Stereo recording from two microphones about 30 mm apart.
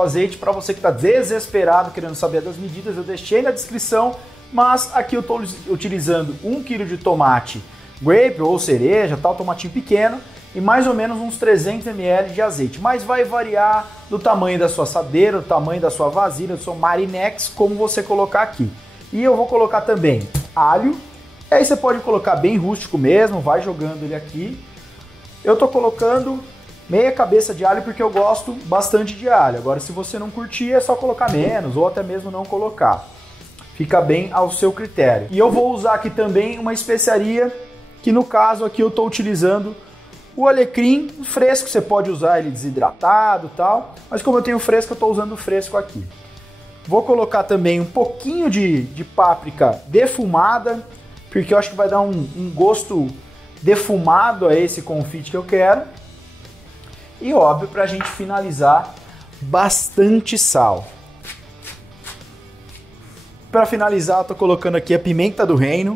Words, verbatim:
O azeite, para você que está desesperado querendo saber das medidas, eu deixei na descrição, mas aqui eu estou utilizando um quilo de tomate grape ou cereja, tal, tomatinho pequeno, e mais ou menos uns trezentos mililitros de azeite, mas vai variar do tamanho da sua assadeira, do tamanho da sua vasilha, do seu marinex, como você colocar aqui. E eu vou colocar também alho, e aí você pode colocar bem rústico mesmo, vai jogando ele aqui. Eu tô colocando meia cabeça de alho porque eu gosto bastante de alho. Agora, se você não curtir, é só colocar menos ou até mesmo não colocar. Fica bem ao seu critério. E eu vou usar aqui também uma especiaria, que no caso aqui eu estou utilizando o alecrim fresco. Você pode usar ele desidratado e tal, mas como eu tenho fresco, eu estou usando o fresco aqui. Vou colocar também um pouquinho de, de páprica defumada, porque eu acho que vai dar um, um gosto defumado a esse confite que eu quero. E óbvio, para a gente finalizar, bastante sal. Para finalizar, eu tô colocando aqui a pimenta do reino.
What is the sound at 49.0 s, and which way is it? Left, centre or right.
Speech, centre.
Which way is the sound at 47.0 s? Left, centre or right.
Left.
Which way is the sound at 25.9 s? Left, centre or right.
Left.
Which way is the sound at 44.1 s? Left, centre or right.
Left.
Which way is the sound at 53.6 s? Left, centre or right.
Left.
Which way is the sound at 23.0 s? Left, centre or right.
Left.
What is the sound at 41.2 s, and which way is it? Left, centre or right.
A woman's voice, left.